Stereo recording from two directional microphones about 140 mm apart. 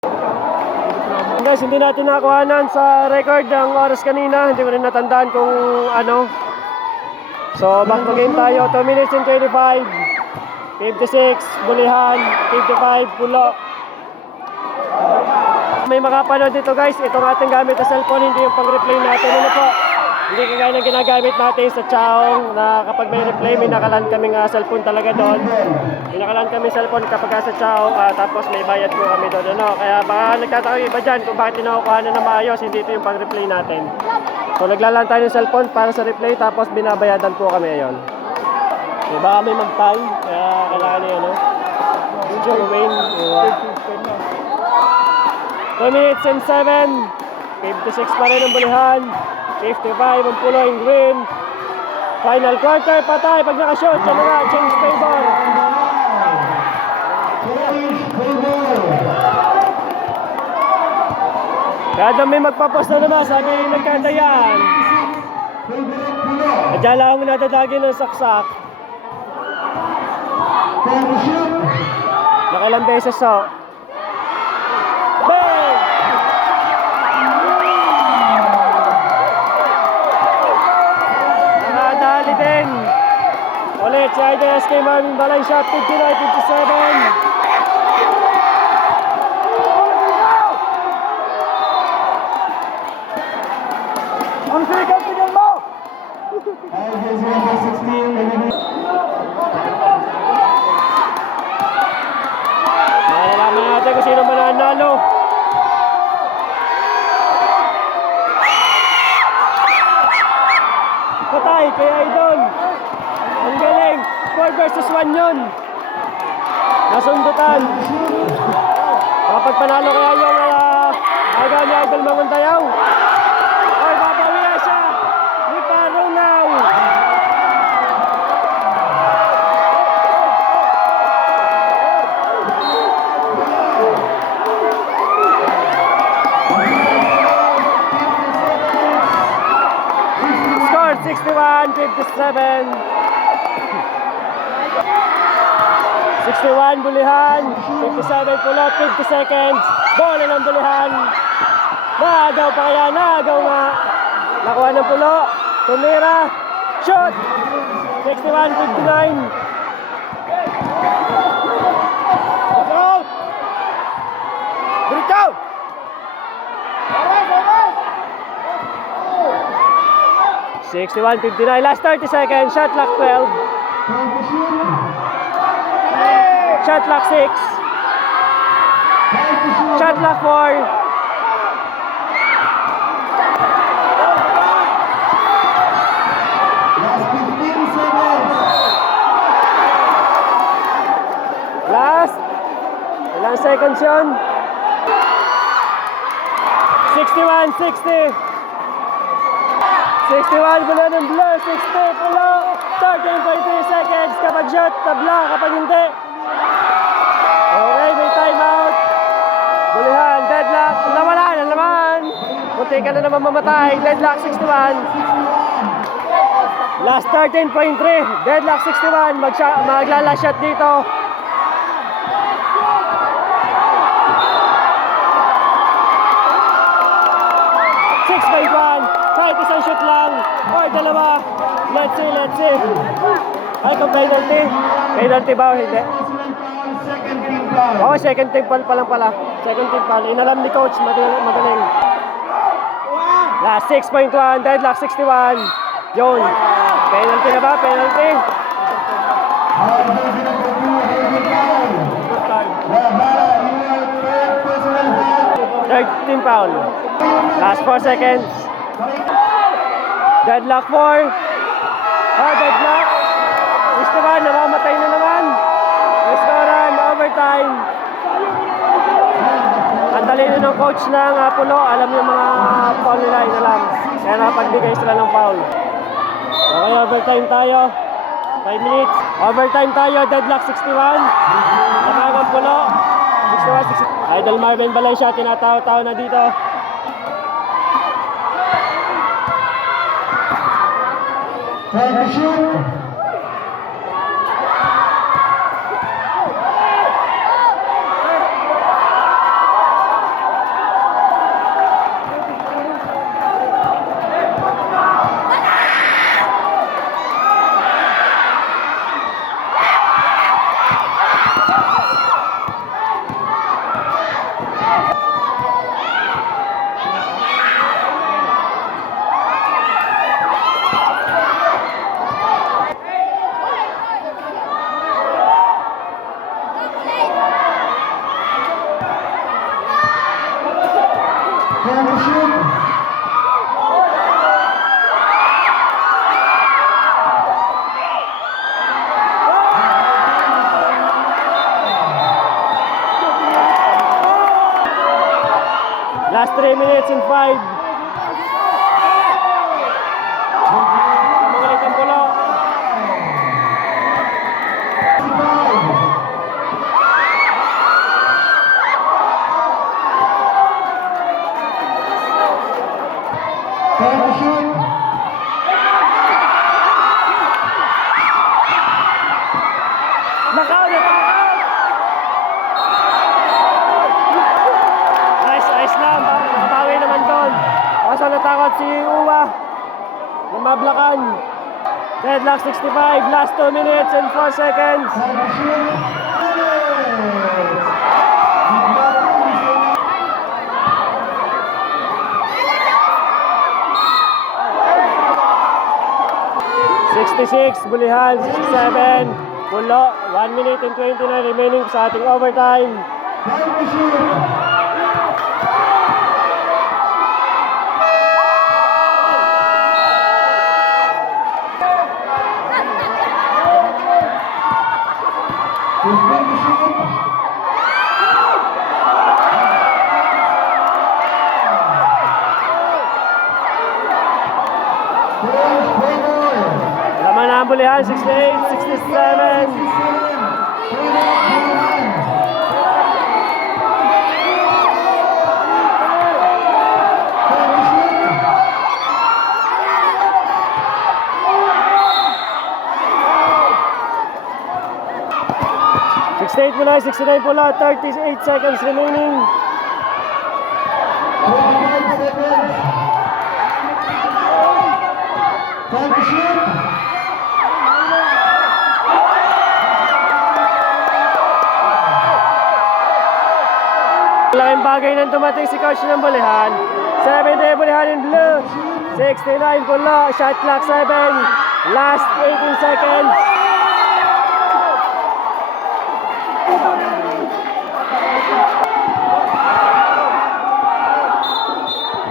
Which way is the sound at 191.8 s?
10° left (ahead or behind).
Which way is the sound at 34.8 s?
20° left (ahead or behind).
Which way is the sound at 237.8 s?
15° right (ahead or behind).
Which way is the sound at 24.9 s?
55° left (ahead or behind).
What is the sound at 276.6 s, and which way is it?
Speech, 30° right (ahead or behind).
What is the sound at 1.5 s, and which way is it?
A woman's voice, 40° right (ahead or behind).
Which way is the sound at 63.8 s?
55° right (ahead or behind).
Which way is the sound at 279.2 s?
25° left (ahead or behind).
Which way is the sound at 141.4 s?
10° left (ahead or behind).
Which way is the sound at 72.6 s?
25° right (ahead or behind).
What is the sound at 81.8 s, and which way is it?
Music, 5° left (ahead or behind).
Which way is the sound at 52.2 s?
35° left (ahead or behind).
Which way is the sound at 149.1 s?
40° left (ahead or behind).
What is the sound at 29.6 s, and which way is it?
Speech, 5° left (ahead or behind).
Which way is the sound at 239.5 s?
35° right (ahead or behind).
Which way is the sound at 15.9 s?
5° left (ahead or behind).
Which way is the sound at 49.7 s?
45° left (ahead or behind).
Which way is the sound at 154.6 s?
20° left (ahead or behind).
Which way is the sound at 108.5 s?
20° right (ahead or behind).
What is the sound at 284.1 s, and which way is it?
Speech, 30° right (ahead or behind).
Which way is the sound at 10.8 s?
30° right (ahead or behind).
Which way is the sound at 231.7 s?
35° right (ahead or behind).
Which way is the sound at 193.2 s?
20° left (ahead or behind).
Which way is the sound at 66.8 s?
55° right (ahead or behind).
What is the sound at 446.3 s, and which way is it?
Speech, 30° right (ahead or behind).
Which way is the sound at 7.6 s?
25° right (ahead or behind).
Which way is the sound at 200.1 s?
25° left (ahead or behind).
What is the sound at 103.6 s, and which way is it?
Speech, 50° left (ahead or behind).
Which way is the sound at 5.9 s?
10° right (ahead or behind).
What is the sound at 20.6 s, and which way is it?
Speech, 45° left (ahead or behind).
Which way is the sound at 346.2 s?
30° left (ahead or behind).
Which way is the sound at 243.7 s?
Centre (ahead or behind).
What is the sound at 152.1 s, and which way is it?
Speech, 45° left (ahead or behind).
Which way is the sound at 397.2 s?
35° left (ahead or behind).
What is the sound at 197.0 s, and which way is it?
Speech, 35° left (ahead or behind).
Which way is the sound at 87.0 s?
20° right (ahead or behind).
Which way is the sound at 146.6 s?
25° left (ahead or behind).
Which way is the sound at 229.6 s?
40° right (ahead or behind).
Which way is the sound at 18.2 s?
45° left (ahead or behind).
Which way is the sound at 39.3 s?
35° left (ahead or behind).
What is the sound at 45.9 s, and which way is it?
Speech, 45° left (ahead or behind).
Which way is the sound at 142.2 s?
20° left (ahead or behind).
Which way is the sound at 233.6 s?
35° right (ahead or behind).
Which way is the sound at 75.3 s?
30° right (ahead or behind).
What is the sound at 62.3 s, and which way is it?
A man's voice, 25° right (ahead or behind).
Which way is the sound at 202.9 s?
30° left (ahead or behind).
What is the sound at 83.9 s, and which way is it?
Speech, 40° left (ahead or behind).